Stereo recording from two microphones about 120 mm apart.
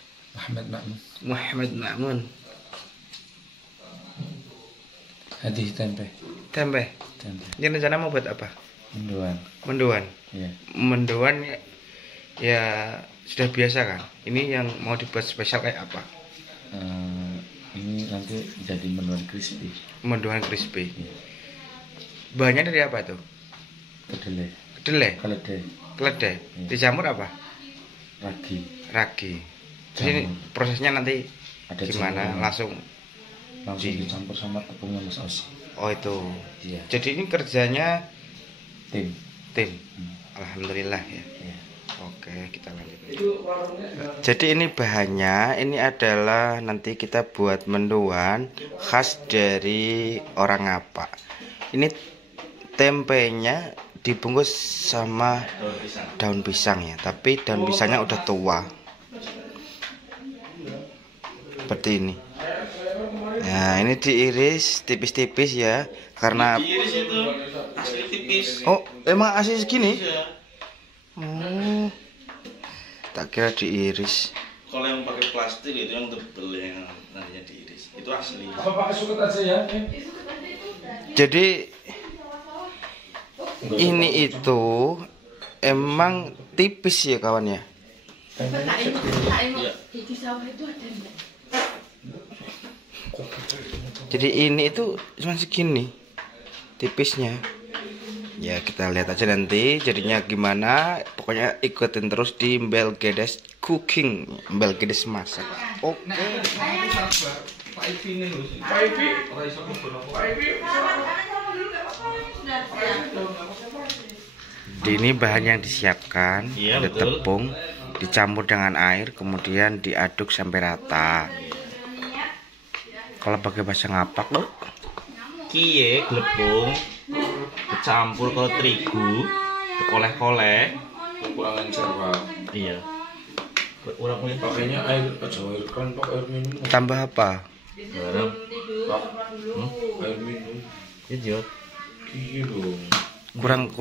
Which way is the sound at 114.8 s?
15° left (ahead or behind).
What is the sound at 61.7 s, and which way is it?
Speech, 25° left (ahead or behind).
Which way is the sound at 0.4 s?
Centre (ahead or behind).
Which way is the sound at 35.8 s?
Centre (ahead or behind).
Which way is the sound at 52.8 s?
25° left (ahead or behind).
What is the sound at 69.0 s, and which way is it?
A man's voice, 35° left (ahead or behind).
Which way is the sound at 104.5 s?
35° left (ahead or behind).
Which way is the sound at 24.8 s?
10° right (ahead or behind).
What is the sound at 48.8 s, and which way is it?
Speech, 25° left (ahead or behind).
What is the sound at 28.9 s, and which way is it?
Speech, 5° right (ahead or behind).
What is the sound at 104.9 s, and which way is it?
Speech, 20° left (ahead or behind).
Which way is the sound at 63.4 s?
30° left (ahead or behind).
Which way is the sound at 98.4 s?
10° left (ahead or behind).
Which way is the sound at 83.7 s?
15° left (ahead or behind).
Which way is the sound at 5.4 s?
5° right (ahead or behind).